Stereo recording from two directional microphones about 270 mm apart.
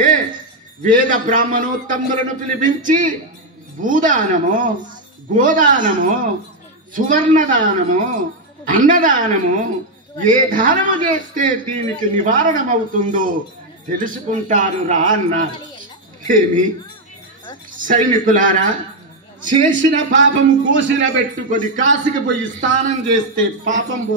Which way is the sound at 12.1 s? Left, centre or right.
Right.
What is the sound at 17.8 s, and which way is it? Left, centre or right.
A man's voice, right.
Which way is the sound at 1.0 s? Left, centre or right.
Right.